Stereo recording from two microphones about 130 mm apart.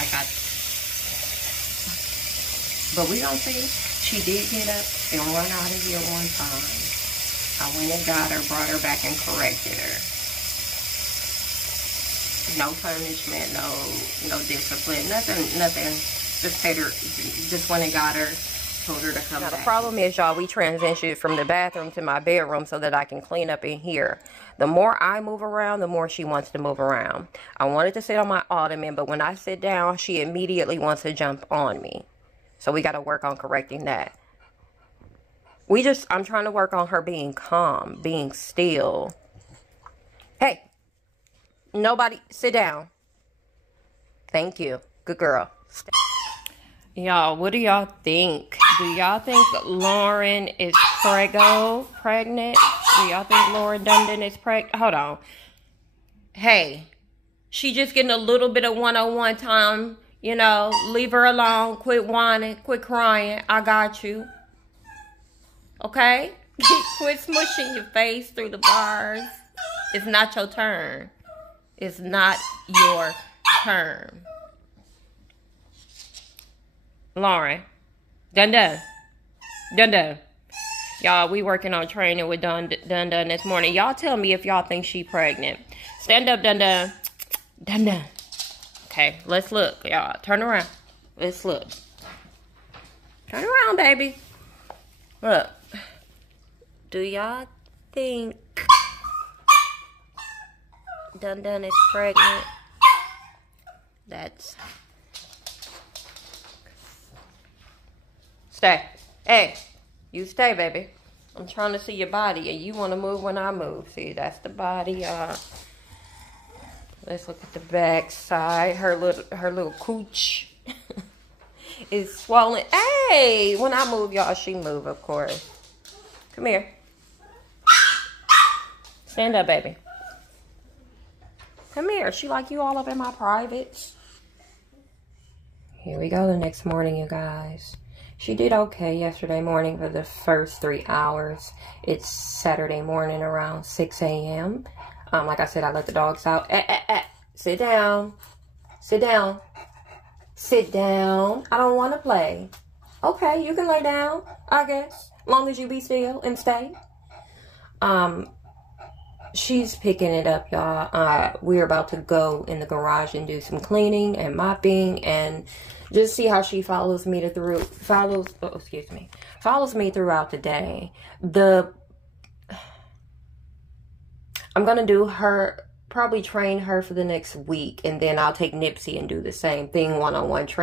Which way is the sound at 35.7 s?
10° left (ahead or behind).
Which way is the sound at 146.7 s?
20° left (ahead or behind).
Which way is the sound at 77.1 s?
10° left (ahead or behind).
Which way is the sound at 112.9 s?
30° left (ahead or behind).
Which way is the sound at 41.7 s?
25° left (ahead or behind).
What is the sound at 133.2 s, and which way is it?
A child's voice, 35° left (ahead or behind).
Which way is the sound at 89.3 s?
10° left (ahead or behind).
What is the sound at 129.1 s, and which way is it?
Speech, 30° left (ahead or behind).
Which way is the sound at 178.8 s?
50° right (ahead or behind).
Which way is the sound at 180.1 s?
15° right (ahead or behind).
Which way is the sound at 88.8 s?
10° left (ahead or behind).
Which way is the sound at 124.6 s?
10° left (ahead or behind).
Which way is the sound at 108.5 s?
20° left (ahead or behind).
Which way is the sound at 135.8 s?
30° right (ahead or behind).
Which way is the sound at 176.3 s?
15° right (ahead or behind).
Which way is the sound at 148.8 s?
25° right (ahead or behind).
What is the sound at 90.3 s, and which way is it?
Speech, 10° left (ahead or behind).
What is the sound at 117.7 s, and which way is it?
A child's voice, 30° left (ahead or behind).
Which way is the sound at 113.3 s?
15° left (ahead or behind).